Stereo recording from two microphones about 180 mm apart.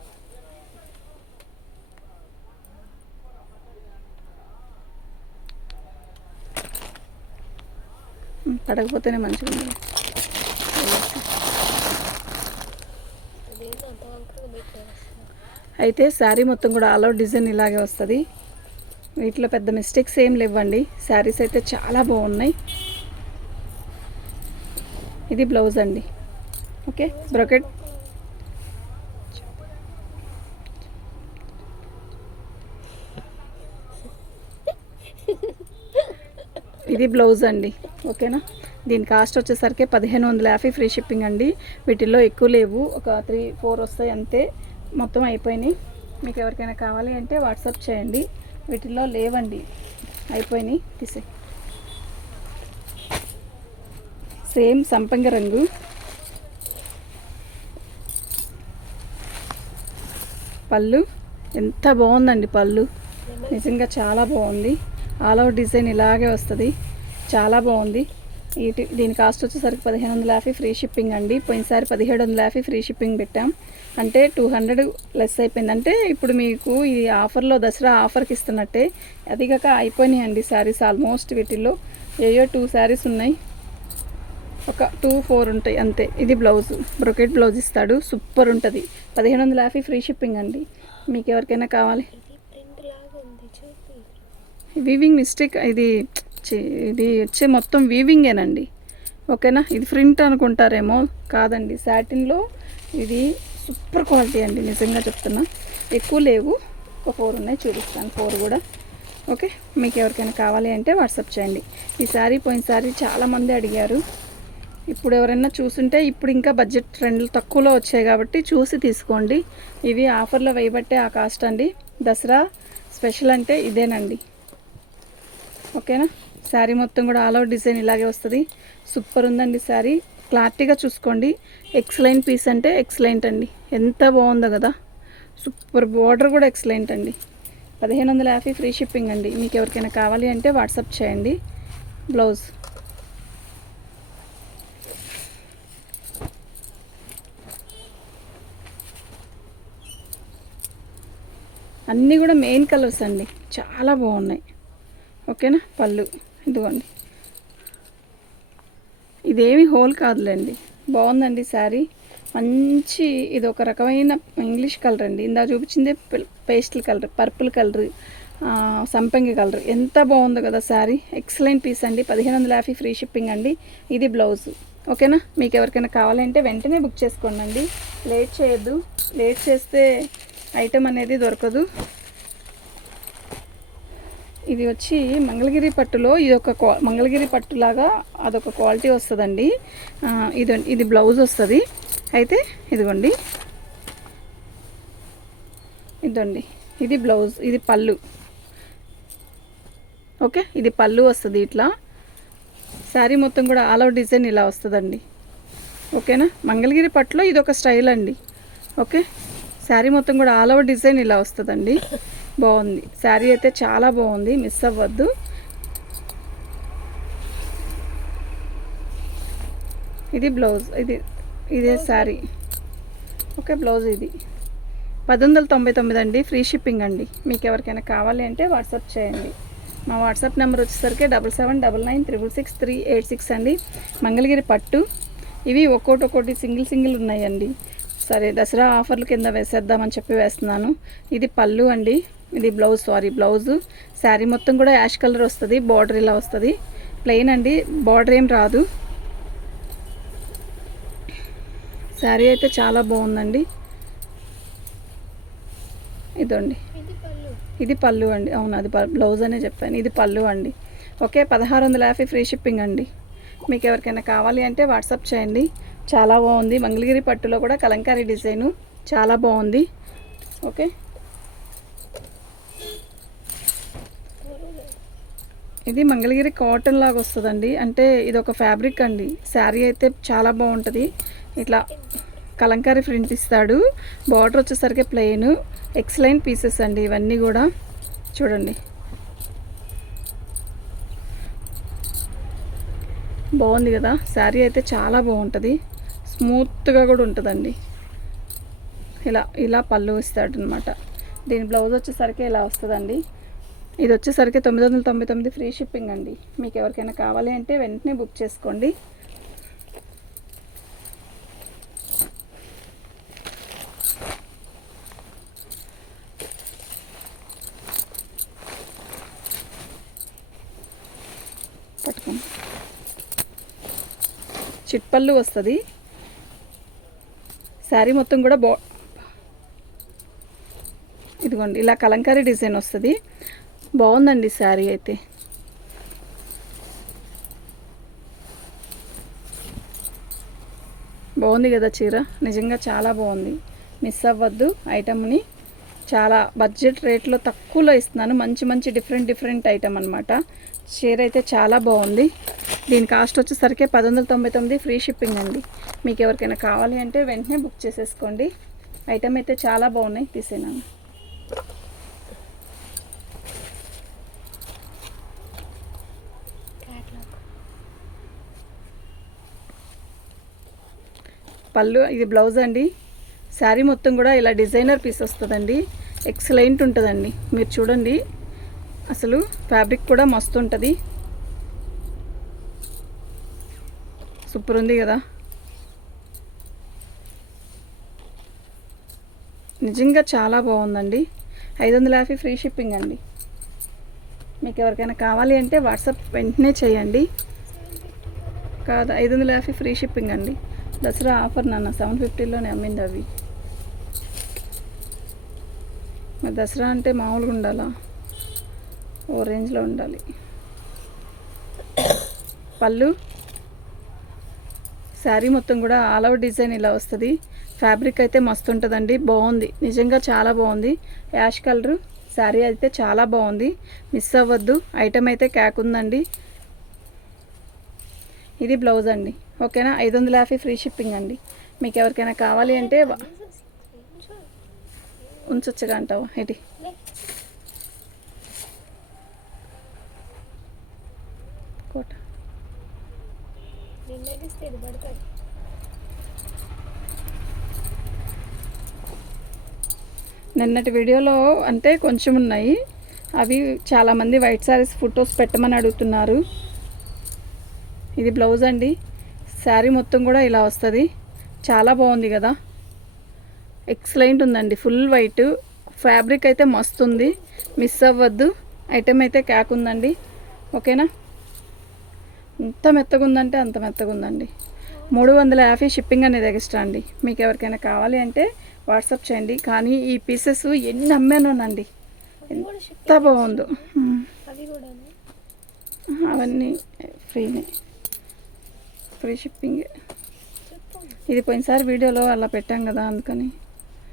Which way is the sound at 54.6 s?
50° right (ahead or behind).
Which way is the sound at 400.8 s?
60° right (ahead or behind).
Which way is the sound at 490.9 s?
60° right (ahead or behind).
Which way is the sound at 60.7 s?
60° right (ahead or behind).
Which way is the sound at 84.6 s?
60° right (ahead or behind).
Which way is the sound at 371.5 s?
65° right (ahead or behind).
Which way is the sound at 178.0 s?
65° right (ahead or behind).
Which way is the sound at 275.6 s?
70° right (ahead or behind).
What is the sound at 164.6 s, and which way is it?
Speech, 55° right (ahead or behind).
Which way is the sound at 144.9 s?
45° right (ahead or behind).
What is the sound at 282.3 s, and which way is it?
Speech, 65° right (ahead or behind).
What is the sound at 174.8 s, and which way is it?
Speech, 65° right (ahead or behind).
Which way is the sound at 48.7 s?
50° right (ahead or behind).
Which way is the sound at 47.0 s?
65° right (ahead or behind).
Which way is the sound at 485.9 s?
60° right (ahead or behind).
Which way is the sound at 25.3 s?
60° right (ahead or behind).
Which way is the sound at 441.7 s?
60° right (ahead or behind).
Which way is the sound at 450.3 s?
55° right (ahead or behind).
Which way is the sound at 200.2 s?
65° right (ahead or behind).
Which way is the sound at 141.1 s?
60° right (ahead or behind).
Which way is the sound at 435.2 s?
65° right (ahead or behind).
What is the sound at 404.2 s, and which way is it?
Mouse, 50° left (ahead or behind).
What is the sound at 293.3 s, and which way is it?
Speech, 65° right (ahead or behind).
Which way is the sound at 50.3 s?
60° right (ahead or behind).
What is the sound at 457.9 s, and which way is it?
Speech, 55° right (ahead or behind).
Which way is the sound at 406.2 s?
65° right (ahead or behind).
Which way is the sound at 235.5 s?
60° right (ahead or behind).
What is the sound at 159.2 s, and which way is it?
Speech, 65° right (ahead or behind).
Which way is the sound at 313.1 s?
60° right (ahead or behind).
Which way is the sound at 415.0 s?
65° right (ahead or behind).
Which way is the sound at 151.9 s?
55° right (ahead or behind).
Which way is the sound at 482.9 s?
70° right (ahead or behind).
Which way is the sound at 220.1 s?
65° right (ahead or behind).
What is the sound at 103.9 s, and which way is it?
Speech, 65° right (ahead or behind).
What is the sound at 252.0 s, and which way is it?
A woman's voice, 65° right (ahead or behind).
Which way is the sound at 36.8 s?
65° right (ahead or behind).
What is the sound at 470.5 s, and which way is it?
Speech, 60° right (ahead or behind).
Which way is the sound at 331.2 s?
65° right (ahead or behind).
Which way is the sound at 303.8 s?
65° right (ahead or behind).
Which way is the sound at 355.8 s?
70° right (ahead or behind).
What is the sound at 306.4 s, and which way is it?
Speech, 70° right (ahead or behind).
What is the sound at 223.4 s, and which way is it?
Speech, 70° right (ahead or behind).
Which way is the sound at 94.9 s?
70° right (ahead or behind).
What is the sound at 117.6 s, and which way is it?
Speech, 60° right (ahead or behind).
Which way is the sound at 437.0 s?
55° left (ahead or behind).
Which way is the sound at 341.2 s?
65° right (ahead or behind).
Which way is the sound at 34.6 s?
40° left (ahead or behind).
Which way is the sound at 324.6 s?
60° right (ahead or behind).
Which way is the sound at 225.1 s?
65° right (ahead or behind).